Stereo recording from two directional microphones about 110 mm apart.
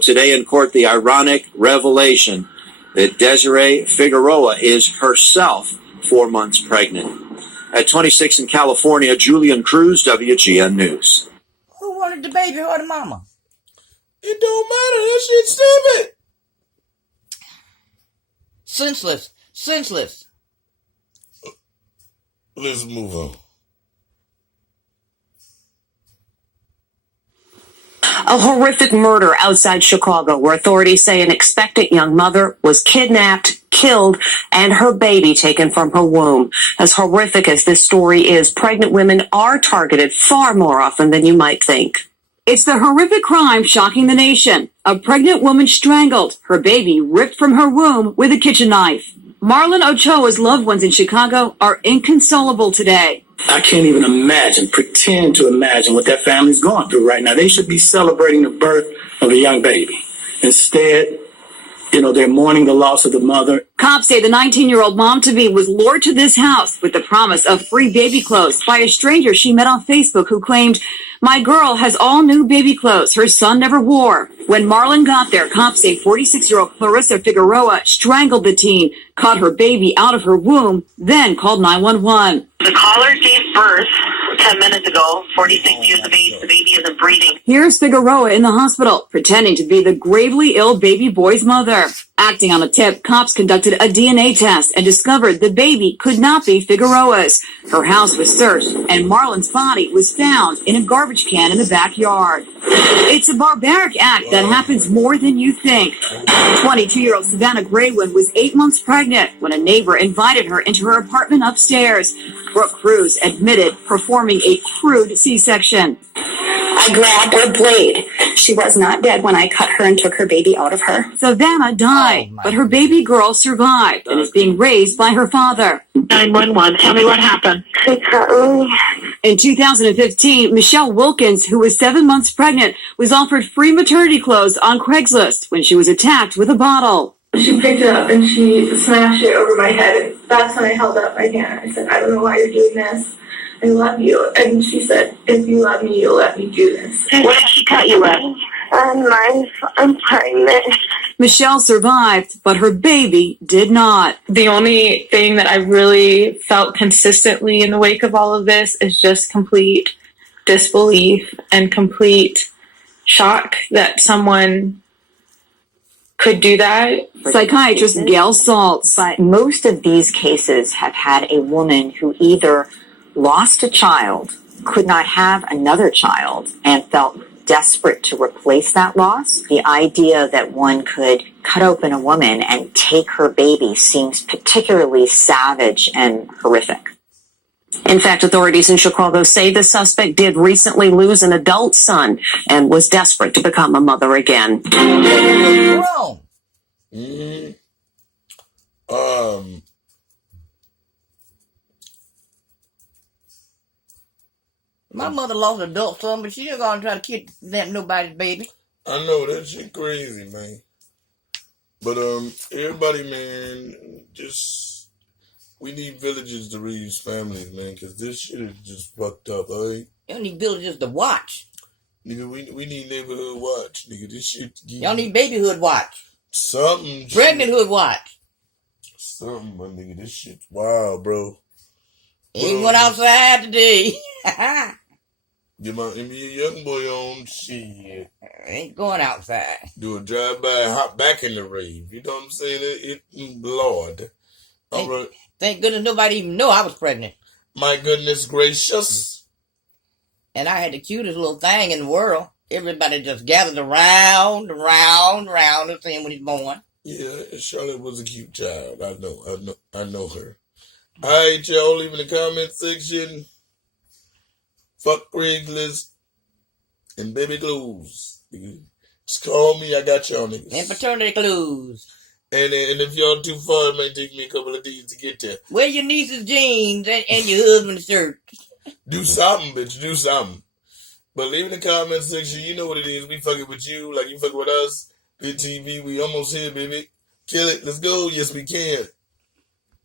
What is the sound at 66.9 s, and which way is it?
Speech, 20° right (ahead or behind).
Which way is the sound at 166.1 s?
15° right (ahead or behind).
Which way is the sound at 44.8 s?
15° right (ahead or behind).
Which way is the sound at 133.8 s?
15° right (ahead or behind).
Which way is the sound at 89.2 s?
15° right (ahead or behind).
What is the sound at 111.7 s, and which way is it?
Speech, 20° right (ahead or behind).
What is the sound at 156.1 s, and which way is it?
Speech, 20° right (ahead or behind).